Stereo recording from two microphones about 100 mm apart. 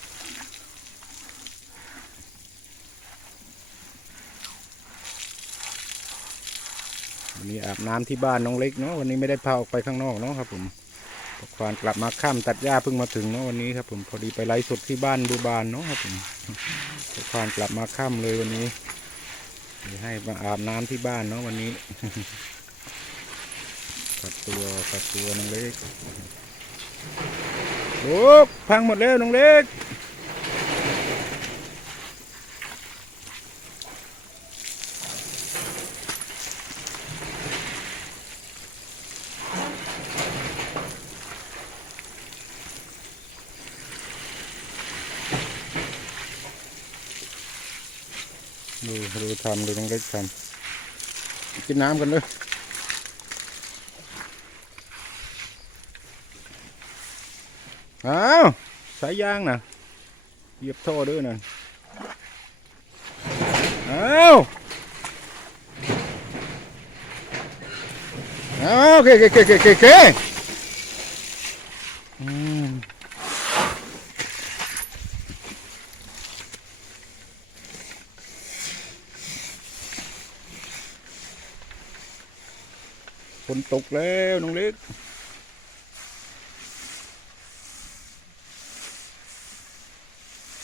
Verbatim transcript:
วันนี้อาบน้ำที่บ้านน้องเล็กเนาะวันนี้ไม่ได้พาออกไปข้างนอกเนาะครับผมควานกลับมาข้ามตัดหญ้าเพิ่งมาถึงเนาะวันนี้ครับผมพอดีไปไลฟ์สดที่บ้านดูบานเนาะครับผมควานกลับมาข้ามเลยวันนี้ให้มาอาบน้ำที่บ้านเนาะวันนี้กัดตัวกัดตัวน้องเล็กลูกพังหมดแล้วน้องเล็กดูดูทำดูน้องเล็กทำกินน้ำกันเลยอ้าวสายยางนะเหยียบท่อด้วยนะอ้าวอ้าวเคเคเคเคเคเคอืมฝนตกแล้วน้องเล็ก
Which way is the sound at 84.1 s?
20° left (ahead or behind).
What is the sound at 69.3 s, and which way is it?
Speech, 25° left (ahead or behind).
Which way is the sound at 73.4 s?
5° left (ahead or behind).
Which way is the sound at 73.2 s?
25° left (ahead or behind).